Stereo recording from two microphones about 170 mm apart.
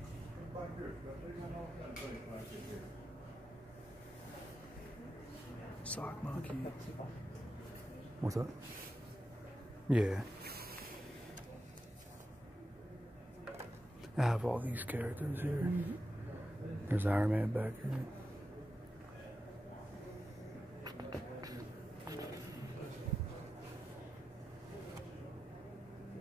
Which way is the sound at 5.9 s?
10° left (ahead or behind).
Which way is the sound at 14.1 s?
Centre (ahead or behind).